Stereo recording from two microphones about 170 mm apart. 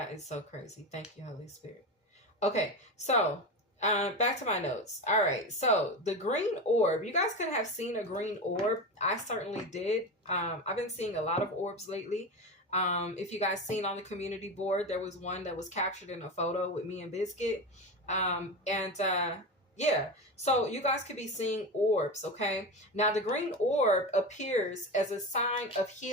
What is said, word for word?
That is so crazy. Thank you, Holy Spirit. Okay, so uh, back to my notes. All right, so the green orb. You guys could have seen a green orb. I certainly did. Um, I've been seeing a lot of orbs lately. Um, if you guys seen on the community board, there was one that was captured in a photo with me and Biscuit. Um, and uh, yeah, so you guys could be seeing orbs, okay? Now, the green orb appears as a sign of healing.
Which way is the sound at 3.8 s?
40° left (ahead or behind).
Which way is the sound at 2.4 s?
40° left (ahead or behind).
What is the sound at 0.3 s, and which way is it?
A woman's voice, 40° left (ahead or behind).